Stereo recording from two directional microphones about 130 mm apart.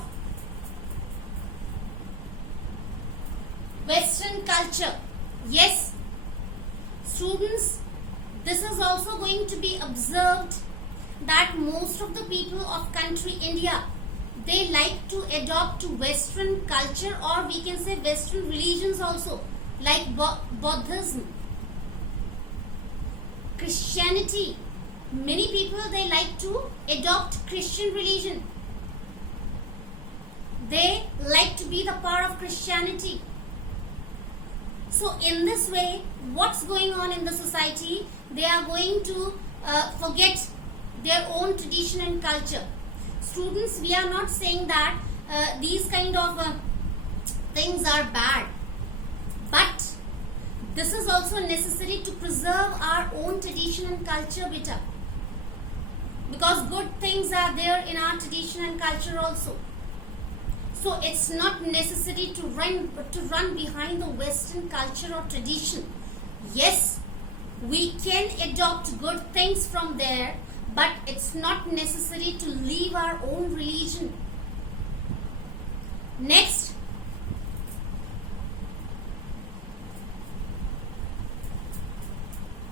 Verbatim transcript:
Western culture. Yes, students, this is also going to be observed that most of the people of country India, they like to adopt Western culture, or we can say Western religions also, like Buddhism, Christianity. Many people, they like to adopt Christian religion. They like to be the part of Christianity. So in this way, what's going on in the society? They are going to uh, forget their own tradition and culture. Students, we are not saying that uh, these kind of uh, things are bad, but this is also necessary to preserve our own tradition and culture, beta, because good things are there in our tradition and culture also. So it's not necessary to run to run behind the Western culture or tradition. Yes, we can adopt good things from there, but it's not necessary to leave our own religion. Next,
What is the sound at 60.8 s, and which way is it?
A woman's voice, 15° right (ahead or behind).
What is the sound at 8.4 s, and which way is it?
A woman's voice, 15° right (ahead or behind).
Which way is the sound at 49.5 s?
15° right (ahead or behind).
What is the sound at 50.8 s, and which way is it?
A woman's voice, 15° right (ahead or behind).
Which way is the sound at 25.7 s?
15° right (ahead or behind).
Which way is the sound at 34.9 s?
15° right (ahead or behind).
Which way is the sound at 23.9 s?
15° right (ahead or behind).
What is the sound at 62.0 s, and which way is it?
A woman's voice, 15° right (ahead or behind).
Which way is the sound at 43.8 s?
20° right (ahead or behind).